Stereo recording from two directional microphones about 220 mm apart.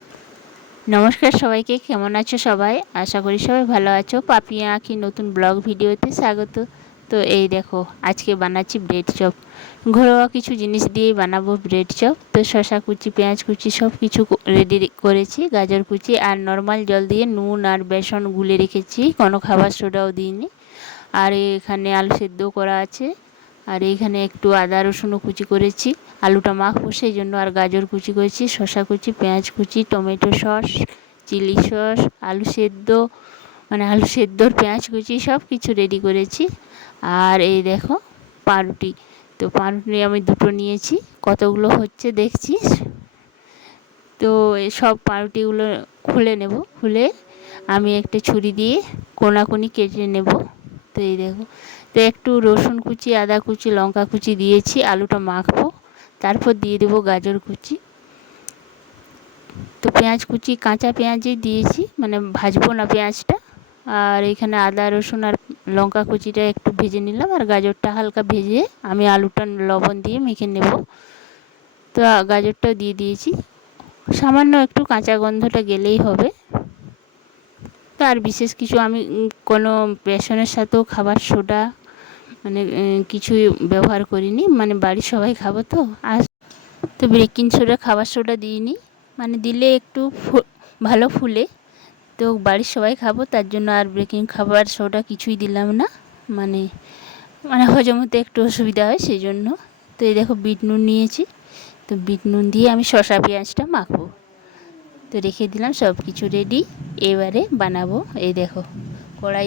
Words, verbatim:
नमस्कार सबाइके केमन आछो सबाई आशा करी सबाई भालो आछो। पापिया आँखी नतून ब्लग भिडियोते स्वागत। तो ये देखो आज के बानाচ্ছি ब्रेड चप। घरोया किछु जिनिस दिए बानाबो ब्रेड चप। तो शशा कुचि पेঁয়াজ कुचि सब किछु रेडी करेছি, गाजर कुचि और नर्माल जल दिए नुन और बेसन गुले रेखेছি, कोनो खाबार सोडाओ दिइনি। और एखाने आलू सेদ্ধ करा आछे और एखाने एकटू आदा रसुन कुचि करेছি, आलूटा माखबो सेই জন্য। और गाजर कुचि करेছি, शशा कुचि, पेঁয়াজ कुचि, टमेटो सस, चिली सस, आलू सेদ্ধ মানে आलू सेद्धर पेঁয়াজ कुचि सब किछु रेडी करेছি। और এই দেখো পাউরুটি, তো পাউরুটি আমি দুটো নিয়েছি, কতগুলো হচ্ছে দেখছি। তো এই সব পাউরুটিগুলো খুলে নেব, খুলে আমি একটা ছুরি দিয়ে কোনাকুনি কেটে নেব। তো এই দেখো, তো একটু রসুন কুচি, আদা কুচি, লঙ্কা কুচি দিয়েছি, আলুটা মাখবো, তারপর দিয়ে দেবো গাজর কুচি। তো পেঁয়াজ কুচি কাঁচা পেঁয়াজই দিয়েছি, মানে ভাজবো না পেঁয়াজটা। আর এখানে আদা রসুন আর লঙ্কা কুচিটা একটু ভেজে নিলাম, আর গাজরটা হালকা ভেজে আমি আলুটা লবণ দিয়ে মেখে নেব। তো গাজরটাও দিয়ে দিয়েছি, সামান্য একটু কাঁচা গন্ধটা গেলেই হবে। তো আর বিশেষ কিছু আমি কোনো বেসনের সাথেও খাবার সোডা মানে কিছুই ব্যবহার করিনি, মানে বাড়ির সবাই খাবো তো। আর তো বেকিং সোডা খাবার সোডা দিইনি, মানে দিলে একটু ভালো ফুলে, তো বাড়ির সবাই খাবো তার জন্য আর বেকিং খাবার সোডা কিছুই দিলাম না, মানে মানে হজম হতে একটু অসুবিধা হয় সেই জন্য। তো এই দেখো বিট নুন নিয়েছি, তো বিট নুন দিয়ে আমি শসা পেঁয়াজটা মাখবো। তো রেখে দিলাম, সব কিছু রেডি, এবারে বানাবো। এই দেখো কড়াই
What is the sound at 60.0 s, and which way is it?
Speech, 55° left (ahead or behind).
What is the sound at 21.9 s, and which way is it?
Speech, 50° left (ahead or behind).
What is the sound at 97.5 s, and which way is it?
A woman's voice, 45° left (ahead or behind).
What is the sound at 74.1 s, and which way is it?
Speech, 50° left (ahead or behind).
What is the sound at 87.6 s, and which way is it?
A woman's voice, 45° left (ahead or behind).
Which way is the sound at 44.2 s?
50° left (ahead or behind).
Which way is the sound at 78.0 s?
50° left (ahead or behind).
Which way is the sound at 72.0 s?
55° left (ahead or behind).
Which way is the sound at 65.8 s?
55° left (ahead or behind).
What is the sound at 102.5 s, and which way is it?
A woman's voice, 45° left (ahead or behind).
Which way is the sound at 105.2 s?
45° left (ahead or behind).